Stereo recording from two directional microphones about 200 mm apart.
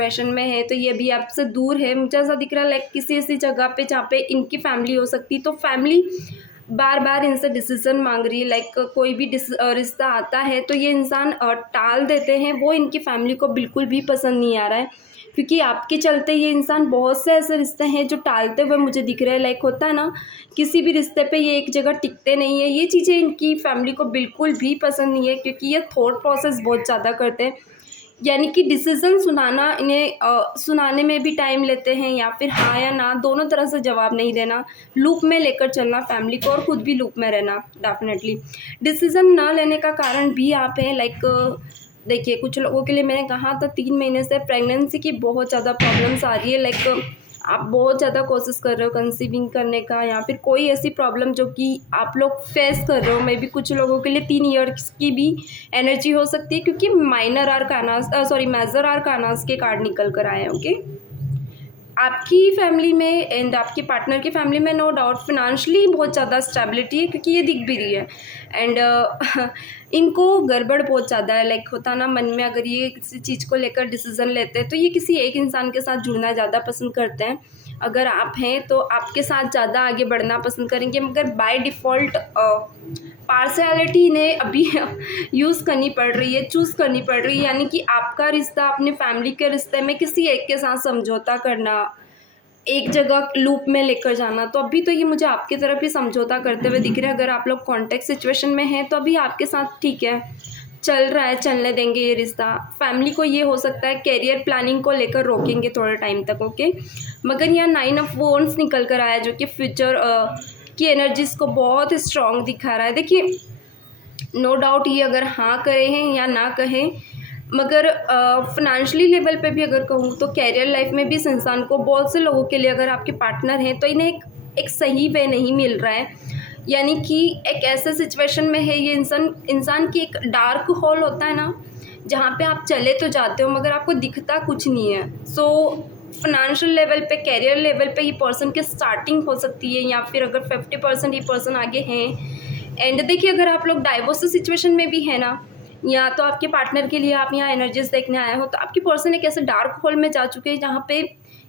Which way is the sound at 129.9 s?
45° left (ahead or behind).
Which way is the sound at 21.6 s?
30° left (ahead or behind).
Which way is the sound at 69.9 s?
40° left (ahead or behind).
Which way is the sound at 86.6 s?
45° left (ahead or behind).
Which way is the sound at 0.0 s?
50° left (ahead or behind).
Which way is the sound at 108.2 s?
50° left (ahead or behind).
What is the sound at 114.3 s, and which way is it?
A woman's voice, 50° left (ahead or behind).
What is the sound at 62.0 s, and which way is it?
Speech, 45° left (ahead or behind).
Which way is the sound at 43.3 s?
45° left (ahead or behind).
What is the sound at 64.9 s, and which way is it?
A woman's voice, 50° left (ahead or behind).